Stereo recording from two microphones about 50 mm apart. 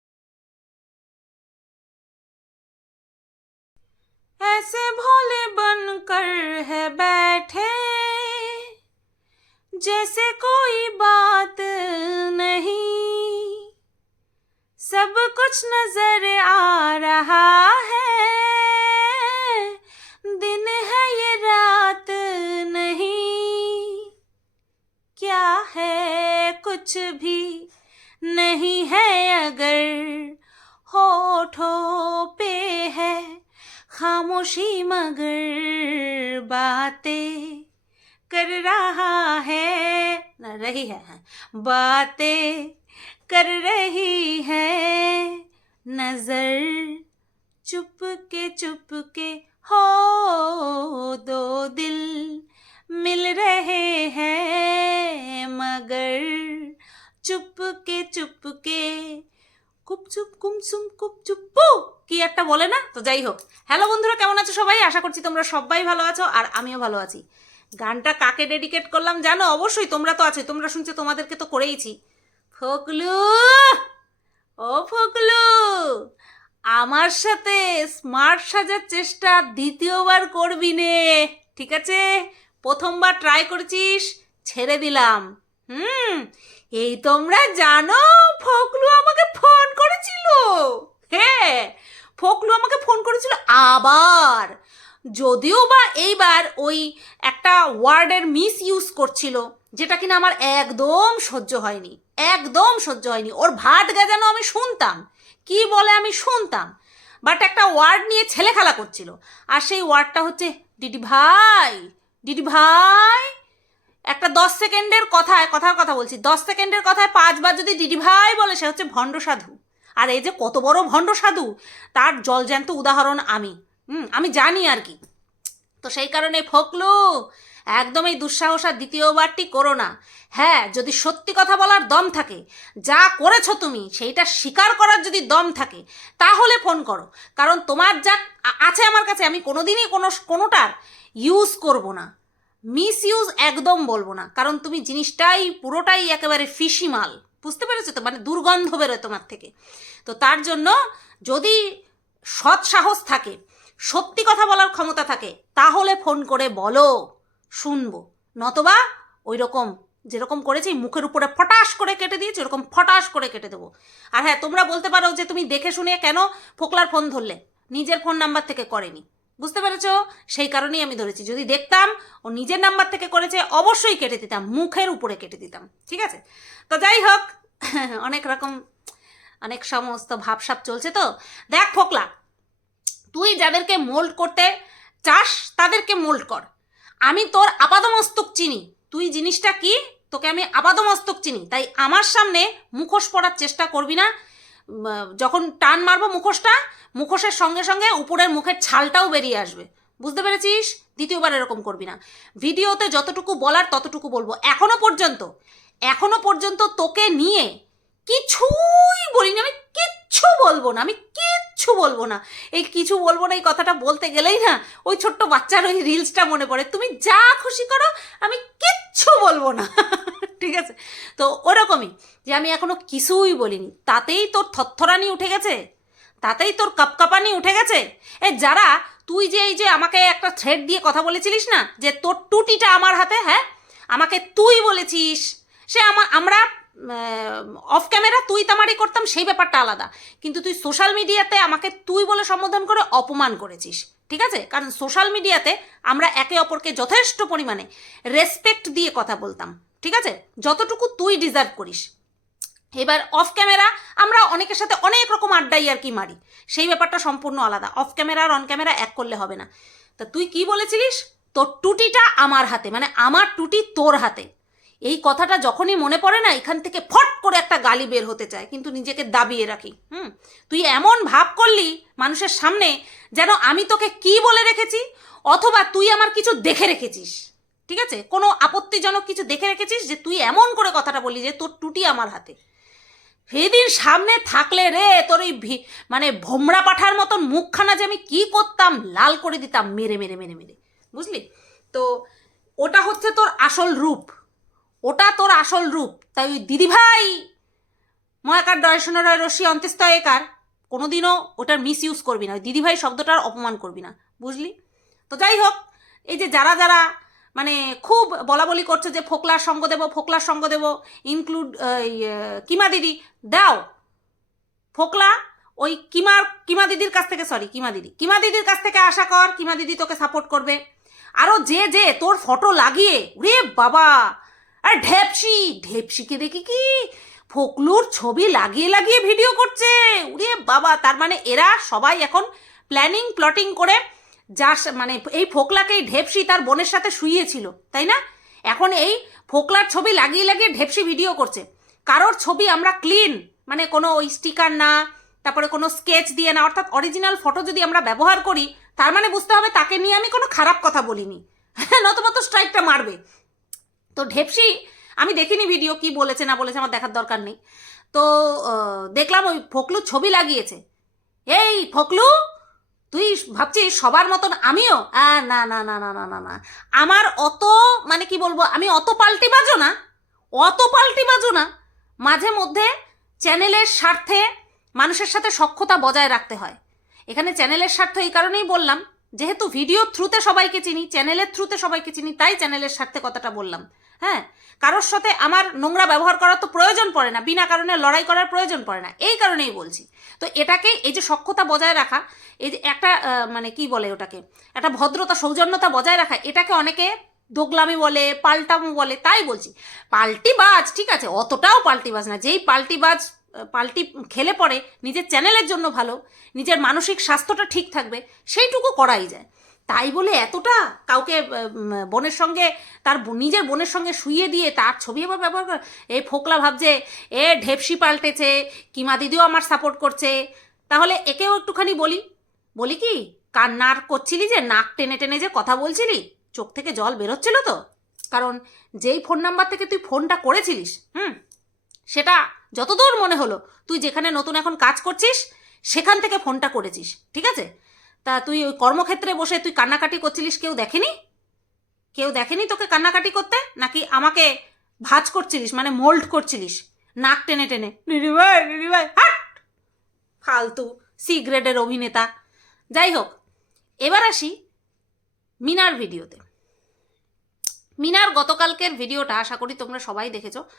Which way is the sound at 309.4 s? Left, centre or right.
Left.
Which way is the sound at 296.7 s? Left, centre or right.
Left.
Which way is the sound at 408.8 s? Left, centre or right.
Left.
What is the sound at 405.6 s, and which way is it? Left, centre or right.
A woman's voice, left.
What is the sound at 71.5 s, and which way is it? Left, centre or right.
Speech, centre.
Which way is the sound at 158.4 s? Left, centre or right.
Left.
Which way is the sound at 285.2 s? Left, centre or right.
Left.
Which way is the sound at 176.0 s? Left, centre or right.
Centre.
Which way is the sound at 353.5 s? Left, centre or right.
Left.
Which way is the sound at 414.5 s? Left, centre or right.
Left.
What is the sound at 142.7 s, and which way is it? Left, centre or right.
Speech, left.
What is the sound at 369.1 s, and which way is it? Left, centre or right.
A woman's voice, left.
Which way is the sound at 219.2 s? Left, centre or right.
Centre.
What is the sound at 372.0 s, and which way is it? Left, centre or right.
A woman's voice, left.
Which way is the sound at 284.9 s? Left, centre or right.
Left.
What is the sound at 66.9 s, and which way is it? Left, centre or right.
Speech, left.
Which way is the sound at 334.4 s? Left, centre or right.
Left.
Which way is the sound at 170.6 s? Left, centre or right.
Left.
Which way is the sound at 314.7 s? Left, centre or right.
Left.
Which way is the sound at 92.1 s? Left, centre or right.
Left.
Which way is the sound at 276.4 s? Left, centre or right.
Centre.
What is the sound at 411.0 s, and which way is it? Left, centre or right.
A woman's voice, left.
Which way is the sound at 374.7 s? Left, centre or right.
Left.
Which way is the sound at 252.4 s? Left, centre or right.
Centre.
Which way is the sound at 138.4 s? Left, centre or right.
Left.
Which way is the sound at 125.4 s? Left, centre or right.
Centre.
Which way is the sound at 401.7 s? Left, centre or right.
Left.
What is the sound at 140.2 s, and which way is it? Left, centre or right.
Speech, left.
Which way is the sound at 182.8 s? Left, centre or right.
Left.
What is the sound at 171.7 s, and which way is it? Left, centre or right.
Speech, centre.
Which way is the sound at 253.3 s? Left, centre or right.
Centre.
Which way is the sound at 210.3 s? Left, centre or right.
Left.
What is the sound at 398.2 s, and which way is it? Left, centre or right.
A woman's voice, left.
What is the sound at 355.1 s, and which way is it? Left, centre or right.
A woman's voice, left.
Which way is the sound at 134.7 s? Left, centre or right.
Centre.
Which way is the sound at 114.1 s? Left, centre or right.
Centre.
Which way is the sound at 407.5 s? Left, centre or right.
Left.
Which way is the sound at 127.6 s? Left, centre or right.
Left.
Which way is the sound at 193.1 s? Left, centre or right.
Left.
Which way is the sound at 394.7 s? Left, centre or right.
Left.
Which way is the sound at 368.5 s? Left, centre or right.
Left.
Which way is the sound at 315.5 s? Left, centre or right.
Left.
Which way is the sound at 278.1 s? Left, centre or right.
Centre.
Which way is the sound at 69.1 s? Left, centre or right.
Left.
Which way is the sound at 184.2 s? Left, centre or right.
Left.